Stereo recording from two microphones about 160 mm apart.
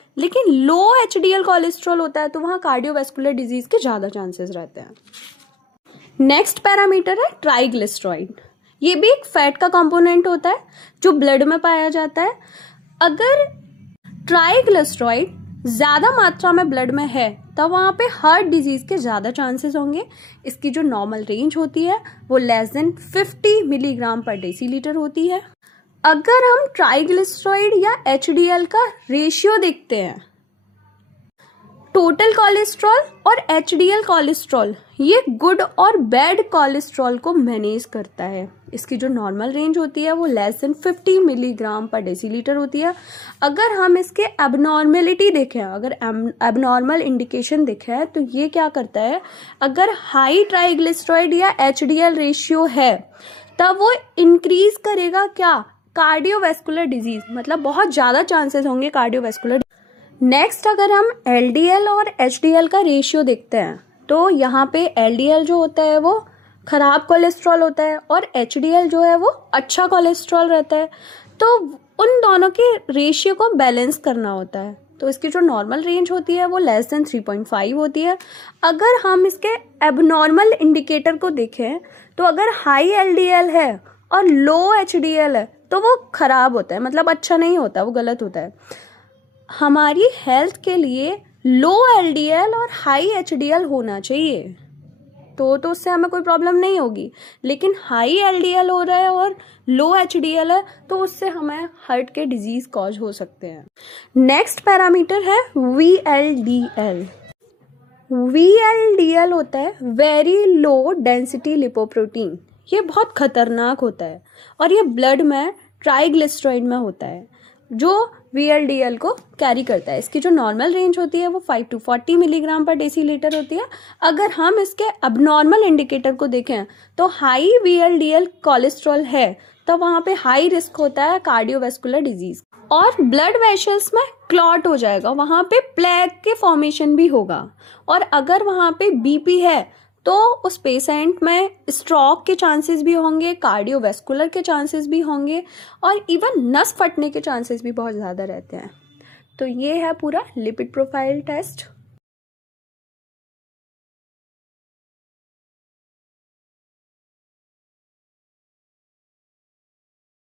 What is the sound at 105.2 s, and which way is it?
Speech, 30° left (ahead or behind).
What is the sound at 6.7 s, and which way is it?
A woman's voice, 20° left (ahead or behind).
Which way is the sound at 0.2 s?
35° left (ahead or behind).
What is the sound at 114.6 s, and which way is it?
A woman's voice, 35° left (ahead or behind).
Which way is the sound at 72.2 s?
35° left (ahead or behind).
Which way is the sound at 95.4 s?
25° left (ahead or behind).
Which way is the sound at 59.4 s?
30° left (ahead or behind).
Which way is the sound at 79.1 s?
10° left (ahead or behind).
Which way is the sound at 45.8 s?
25° left (ahead or behind).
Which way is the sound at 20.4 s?
20° left (ahead or behind).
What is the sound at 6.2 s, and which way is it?
A woman's voice, 30° left (ahead or behind).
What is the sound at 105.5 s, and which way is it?
Speech, 15° left (ahead or behind).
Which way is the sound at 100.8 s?
15° left (ahead or behind).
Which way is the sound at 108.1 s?
15° left (ahead or behind).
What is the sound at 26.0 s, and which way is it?
Speech, 20° left (ahead or behind).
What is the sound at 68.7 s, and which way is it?
Speech, 20° left (ahead or behind).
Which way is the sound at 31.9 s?
30° left (ahead or behind).